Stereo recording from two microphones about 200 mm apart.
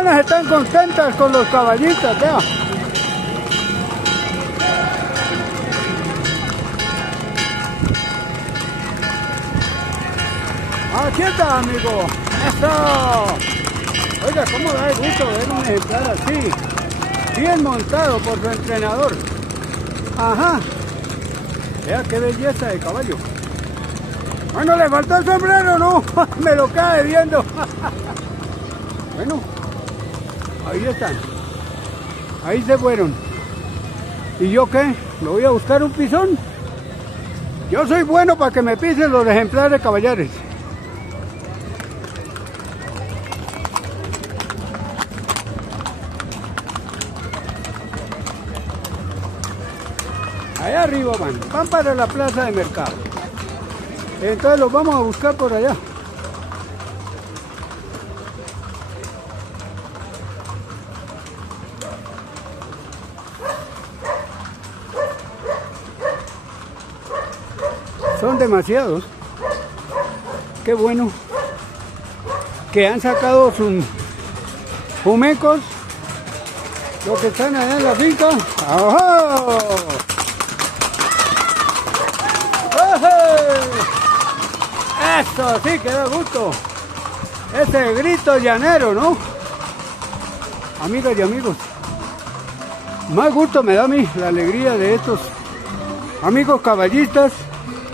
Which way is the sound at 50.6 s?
10° right (ahead or behind).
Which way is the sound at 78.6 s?
15° right (ahead or behind).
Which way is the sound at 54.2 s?
15° right (ahead or behind).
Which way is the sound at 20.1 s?
15° right (ahead or behind).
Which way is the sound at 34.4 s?
Centre (ahead or behind).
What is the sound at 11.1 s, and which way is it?
Speech, 15° right (ahead or behind).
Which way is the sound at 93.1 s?
5° left (ahead or behind).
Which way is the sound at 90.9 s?
10° right (ahead or behind).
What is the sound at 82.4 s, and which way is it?
Run, centre (ahead or behind).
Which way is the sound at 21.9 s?
10° right (ahead or behind).